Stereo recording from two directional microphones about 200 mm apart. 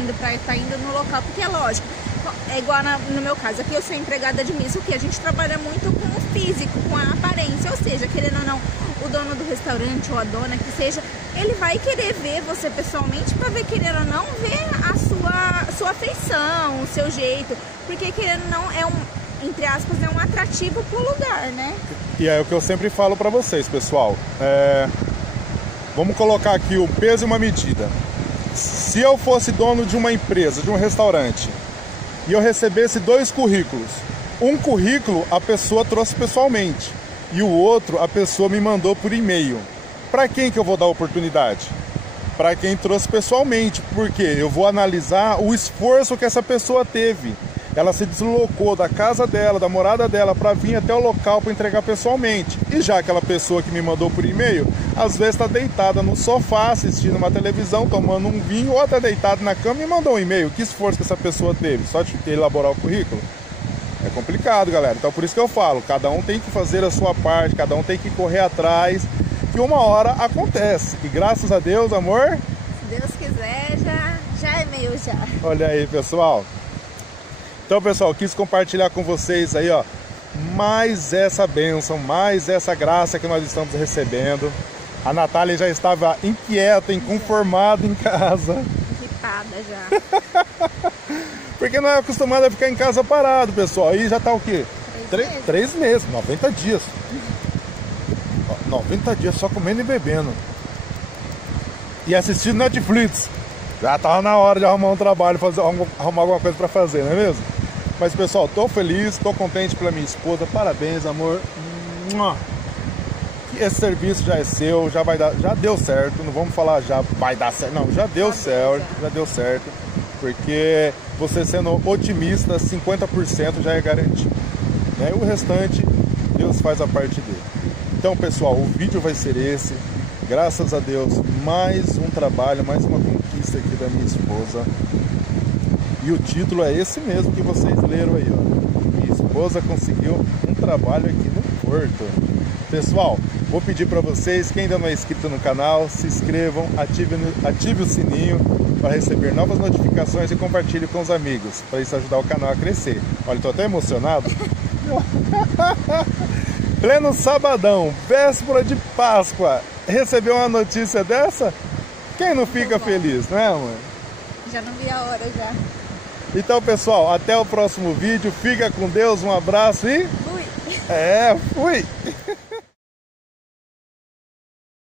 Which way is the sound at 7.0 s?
15° left (ahead or behind).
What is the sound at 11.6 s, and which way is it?
Speech, 15° left (ahead or behind).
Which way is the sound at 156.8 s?
5° right (ahead or behind).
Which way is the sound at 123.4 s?
Centre (ahead or behind).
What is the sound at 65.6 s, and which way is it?
Speech, 5° right (ahead or behind).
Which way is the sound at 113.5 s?
5° right (ahead or behind).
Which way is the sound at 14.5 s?
15° left (ahead or behind).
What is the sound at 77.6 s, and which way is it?
Speech, 5° right (ahead or behind).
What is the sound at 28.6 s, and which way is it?
Vehicle, 15° left (ahead or behind).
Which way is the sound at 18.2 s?
20° left (ahead or behind).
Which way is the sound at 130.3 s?
Centre (ahead or behind).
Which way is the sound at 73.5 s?
20° left (ahead or behind).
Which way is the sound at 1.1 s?
15° left (ahead or behind).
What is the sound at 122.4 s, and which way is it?
Speech, 10° left (ahead or behind).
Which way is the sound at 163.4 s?
10° left (ahead or behind).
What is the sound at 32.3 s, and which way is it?
Speech, 5° right (ahead or behind).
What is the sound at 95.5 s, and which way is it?
Speech, 10° right (ahead or behind).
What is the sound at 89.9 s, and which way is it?
Speech, 10° right (ahead or behind).